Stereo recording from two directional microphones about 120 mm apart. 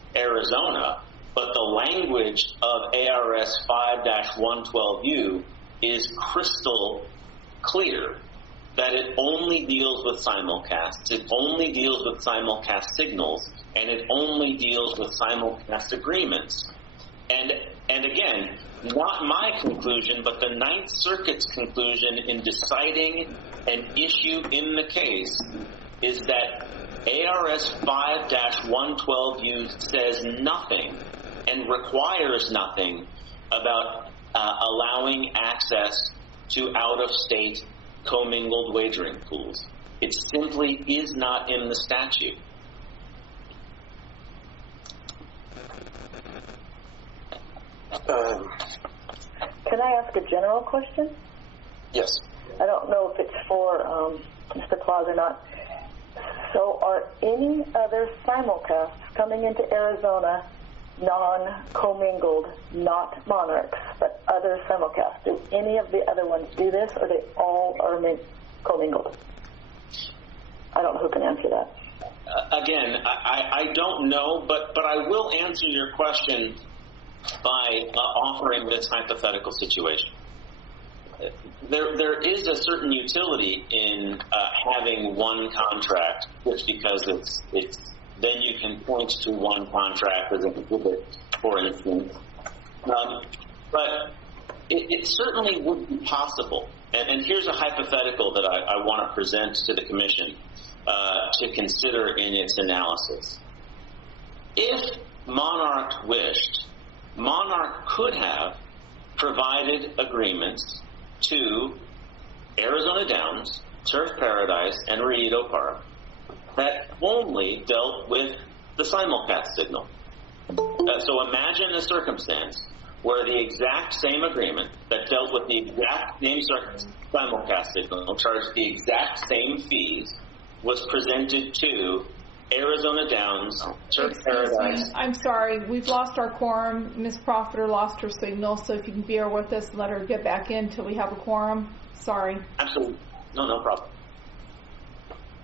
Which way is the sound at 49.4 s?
35° right (ahead or behind).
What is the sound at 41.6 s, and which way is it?
Speech, 40° right (ahead or behind).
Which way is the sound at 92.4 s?
40° right (ahead or behind).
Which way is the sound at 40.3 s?
40° right (ahead or behind).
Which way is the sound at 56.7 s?
35° right (ahead or behind).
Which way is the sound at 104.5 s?
40° right (ahead or behind).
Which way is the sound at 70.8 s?
35° right (ahead or behind).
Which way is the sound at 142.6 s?
35° right (ahead or behind).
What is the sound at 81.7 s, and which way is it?
A man's voice, 40° right (ahead or behind).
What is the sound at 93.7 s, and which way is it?
A woman's voice, 40° right (ahead or behind).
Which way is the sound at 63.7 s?
40° right (ahead or behind).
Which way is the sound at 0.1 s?
40° right (ahead or behind).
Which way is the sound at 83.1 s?
40° right (ahead or behind).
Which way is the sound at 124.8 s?
40° right (ahead or behind).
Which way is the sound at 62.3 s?
35° right (ahead or behind).